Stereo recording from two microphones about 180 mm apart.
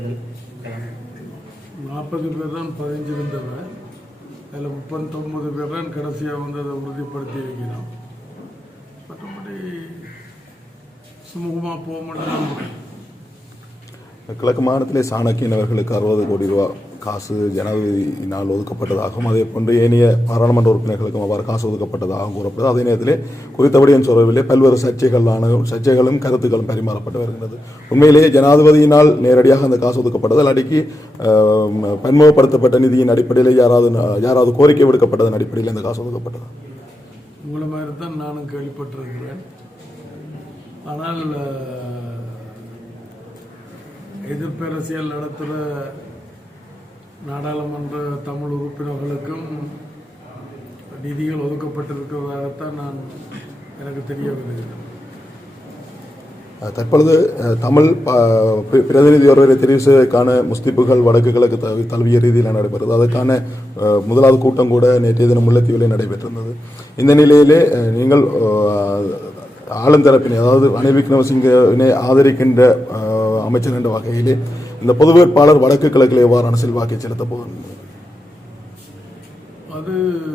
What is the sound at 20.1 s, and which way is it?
A man's voice, 15° left (ahead or behind).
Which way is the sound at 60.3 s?
15° left (ahead or behind).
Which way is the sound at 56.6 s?
15° left (ahead or behind).